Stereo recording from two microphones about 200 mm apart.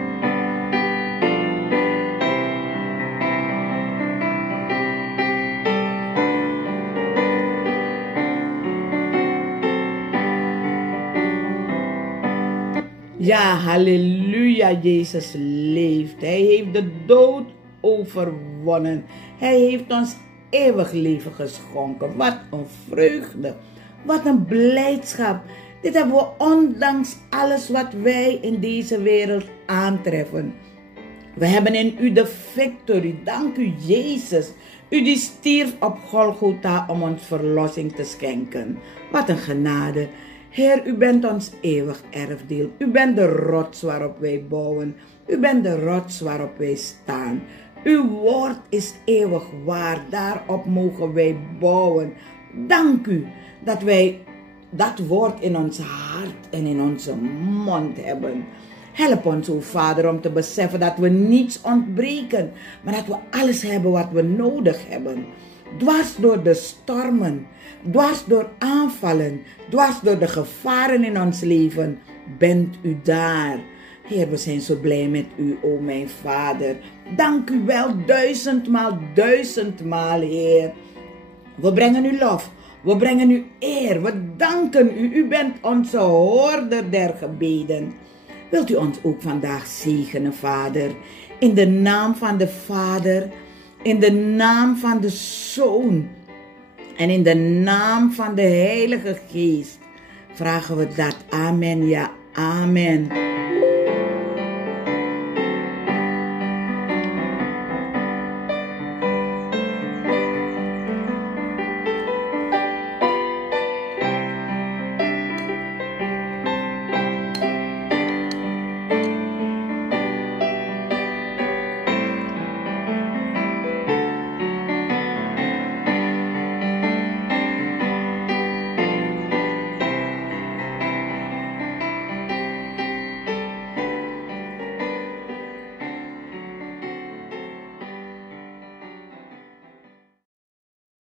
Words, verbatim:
Ja, halleluja, Jezus leeft. Hij heeft de dood overwonnen. Hij heeft ons eeuwig leven geschonken. Wat een vreugde. Wat een blijdschap. Dit hebben we ondanks alles wat wij in deze wereld aantreffen. We hebben in u de victory. Dank u, Jezus. U die stierf op Golgotha om ons verlossing te schenken. Wat een genade. Heer, u bent ons eeuwig erfdeel. U bent de rots waarop wij bouwen. U bent de rots waarop wij staan. Uw woord is eeuwig waar. Daarop mogen wij bouwen. Dank u dat wij dat woord in ons hart en in onze mond hebben. Help ons, o Vader, om te beseffen dat we niets ontbreken, maar dat we alles hebben wat we nodig hebben. Dwars door de stormen, dwars door aanvallen, dwars door de gevaren in ons leven, bent u daar. Heer, we zijn zo blij met u, o mijn Vader. Dank u wel, duizendmaal, duizendmaal, Heer. We brengen u lof, we brengen u eer, we danken u. U bent onze hoorder der gebeden. Wilt u ons ook vandaag zegenen, Vader, in de naam van de Vader, in de naam van de Zoon en in de naam van de Heilige Geest. Vragen we dat. Amen, ja, amen.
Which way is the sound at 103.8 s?
25° right (ahead or behind).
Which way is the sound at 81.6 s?
40° right (ahead or behind).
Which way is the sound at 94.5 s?
40° right (ahead or behind).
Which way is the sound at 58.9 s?
40° right (ahead or behind).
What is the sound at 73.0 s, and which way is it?
A woman's voice, 40° right (ahead or behind).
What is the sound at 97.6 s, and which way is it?
A woman's voice, 40° right (ahead or behind).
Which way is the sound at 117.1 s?
50° right (ahead or behind).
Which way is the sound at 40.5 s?
40° right (ahead or behind).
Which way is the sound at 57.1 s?
35° right (ahead or behind).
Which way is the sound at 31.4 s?
45° right (ahead or behind).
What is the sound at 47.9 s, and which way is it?
A woman's voice, 40° right (ahead or behind).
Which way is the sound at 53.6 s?
40° right (ahead or behind).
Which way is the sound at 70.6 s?
40° right (ahead or behind).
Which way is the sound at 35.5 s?
40° right (ahead or behind).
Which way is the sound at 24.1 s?
40° right (ahead or behind).